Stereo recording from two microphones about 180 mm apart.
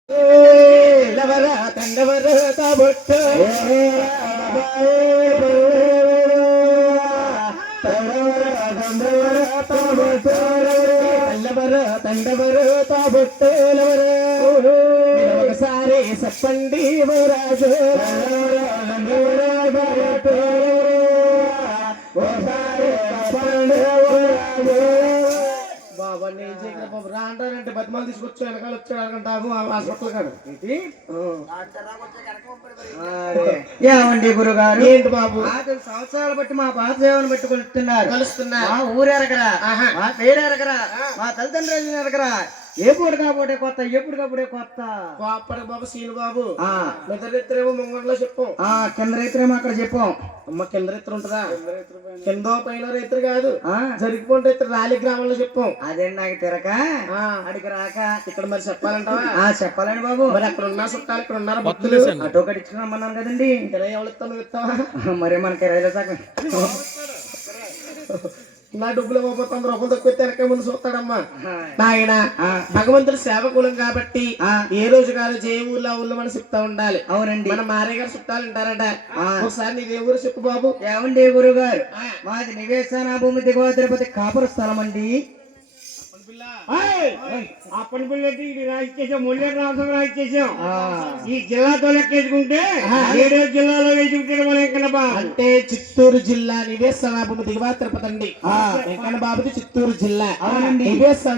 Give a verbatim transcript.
ಲವರ ತಂಡವರ ತಾಬೊಟ್ಟ ಲವರ ತಂಡವರ ತಾಬೊಟ್ಟ ಲವರ ಸಾರೆ ಸಪ್ಪಂಡಿ ವರಾಜ బాబా నేను చేయక రాంటానంటే బతిమాలు తీసుకొచ్చి వెనకాల వచ్చాడు అనుకుంటాము హాస్పిటల్ కాడు ఏమండి గురుగారు ఏంటి బాబు సంవత్సరాలు బట్టి మా పాత సేవను బట్టి కొలుస్తున్నారు కలుస్తున్నారు మా ఊరెరగరా మా పేరెరగరా మా తల్లిదండ్రులు ఎరగరా ఎప్పుడు కాబోటే కొత్త ఎప్పుడు కాబోటే కొత్త అప్పటికి బాబు సీను బాబు మిగతా రైతులేమో ముంగట్లో చెప్పాం ఆ కింద రైతులేమో అక్కడ చెప్పాం అమ్మ కింద రైతులు ఉంటుందా కింద పైన రైతులు కాదు జరిగిపోయిన రైతులు రాలి గ్రామంలో చెప్పాం అదే నాకు తిరక అడిగి రాక ఇక్కడ మరి చెప్పాలంటావా ఆ చెప్పాలండి బాబు మరి అక్కడ ఉన్న చుట్టాలు ఇక్కడ ఉన్నారు భక్తులు అటు ఒకటి ఇచ్చుకున్నామన్నాను కదండి కిరాయి ఎవరు ఇస్తాను ఇస్తావా మరి మన కిరాయిలో సగం నా డబ్బులు ఇవ్వకపోతే వంద రూపాయలు తక్కువ వెనక ముందు చూస్తాడమ్మా నాయన భగవంతుడు సేవకులం కాబట్టి ఏ రోజు కాదు ఏ ఊర్లో ఊళ్ళో మనం చెప్తా ఉండాలి అవునండి మన మారే గారు చుట్టాలు ఉంటారట ఒకసారి నీదే ఊరు చెప్పు బాబు ఏమండి గురువు గారు మాది నివేశన భూమి దిగువ తిరుపతి కాపుర స్థలం అండి అప్పటి పిల్లకి రాయిచ్చేసాం మొన్న రాష్ట్రం రాయిచ్చేసాం ఈ జిల్లాతో లెక్కేసుకుంటే ఏడో జిల్లాలో వేసుకుంటాడు మన వెంకన్న బాబు అంటే చిత్తూరు జిల్లా నివేశన భూమి దిగువ తిరుపతి అండి వెంకన్న బాబుది చిత్తూరు జిల్లా అవునండి నివేశన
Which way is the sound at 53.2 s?
35° right (ahead or behind).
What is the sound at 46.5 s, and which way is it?
Speech, 35° right (ahead or behind).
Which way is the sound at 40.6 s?
30° left (ahead or behind).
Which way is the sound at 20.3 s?
30° right (ahead or behind).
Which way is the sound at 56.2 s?
20° right (ahead or behind).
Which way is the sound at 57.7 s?
35° right (ahead or behind).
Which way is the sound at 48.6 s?
35° right (ahead or behind).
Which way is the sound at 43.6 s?
45° right (ahead or behind).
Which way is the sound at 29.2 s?
30° right (ahead or behind).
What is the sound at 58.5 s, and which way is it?
Speech, 25° right (ahead or behind).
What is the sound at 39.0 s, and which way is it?
A man's voice, 10° left (ahead or behind).